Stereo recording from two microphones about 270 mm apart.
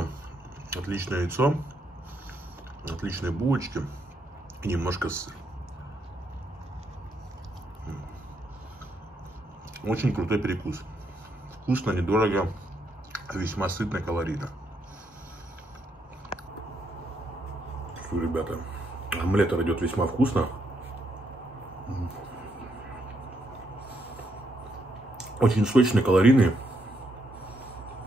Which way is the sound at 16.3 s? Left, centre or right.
Left.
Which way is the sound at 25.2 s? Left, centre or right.
Centre.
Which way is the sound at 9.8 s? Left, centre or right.
Centre.